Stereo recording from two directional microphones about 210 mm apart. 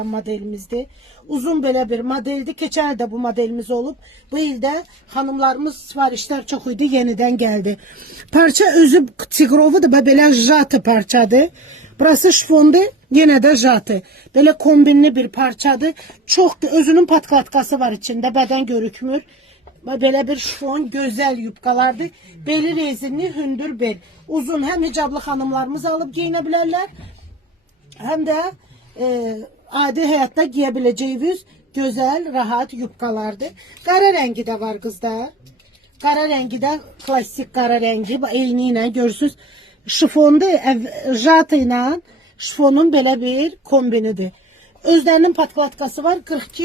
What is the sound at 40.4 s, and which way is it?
Speech, centre (ahead or behind).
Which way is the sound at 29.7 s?
25° right (ahead or behind).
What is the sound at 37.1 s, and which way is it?
A woman's voice, 30° right (ahead or behind).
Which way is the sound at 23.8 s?
20° right (ahead or behind).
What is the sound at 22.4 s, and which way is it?
Speech, 25° right (ahead or behind).